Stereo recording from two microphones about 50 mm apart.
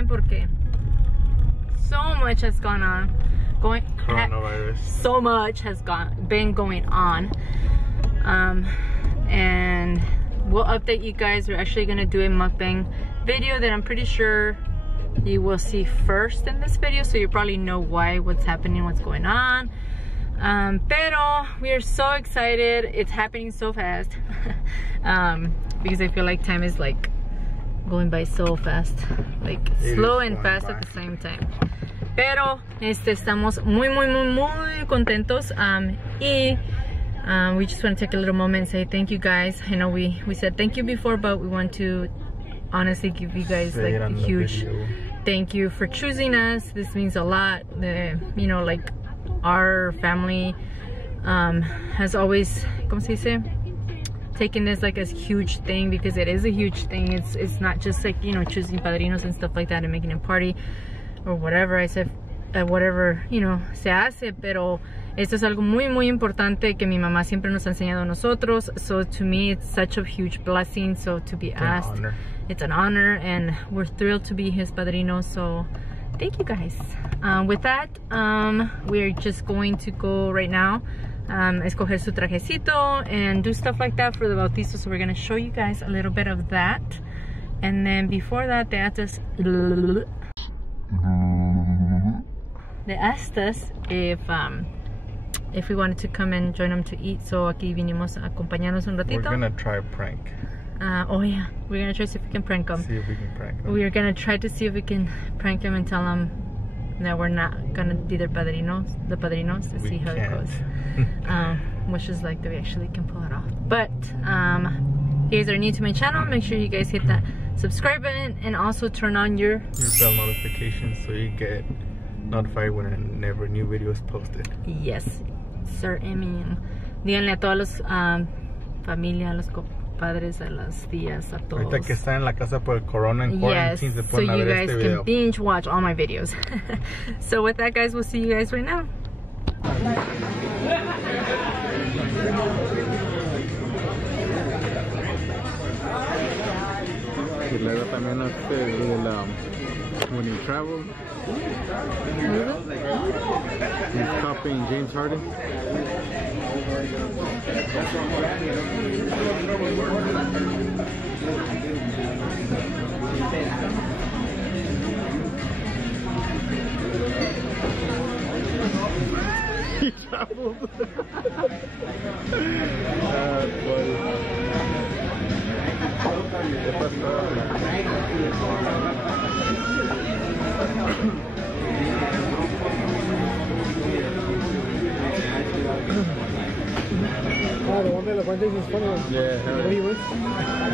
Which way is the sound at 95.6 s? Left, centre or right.
Right.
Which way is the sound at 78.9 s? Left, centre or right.
Left.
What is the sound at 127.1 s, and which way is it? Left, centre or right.
Speech, right.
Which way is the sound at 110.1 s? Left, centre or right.
Left.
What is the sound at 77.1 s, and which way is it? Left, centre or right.
Speech, right.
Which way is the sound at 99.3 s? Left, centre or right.
Left.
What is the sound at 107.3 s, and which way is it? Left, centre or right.
Speech, right.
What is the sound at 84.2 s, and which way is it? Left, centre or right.
Speech, right.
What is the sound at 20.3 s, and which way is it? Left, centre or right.
Speech, centre.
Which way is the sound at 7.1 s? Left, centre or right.
Left.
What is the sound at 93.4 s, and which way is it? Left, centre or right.
Speech, right.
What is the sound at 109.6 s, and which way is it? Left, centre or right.
Speech, left.